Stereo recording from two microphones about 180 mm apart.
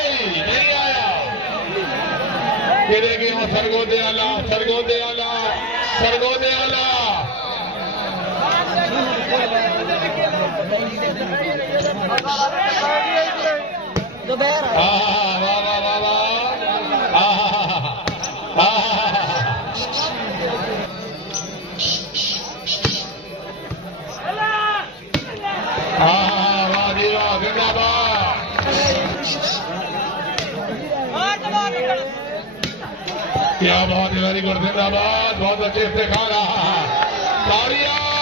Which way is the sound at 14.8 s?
30° left (ahead or behind).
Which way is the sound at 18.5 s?
35° left (ahead or behind).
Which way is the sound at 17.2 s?
30° left (ahead or behind).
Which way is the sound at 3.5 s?
35° left (ahead or behind).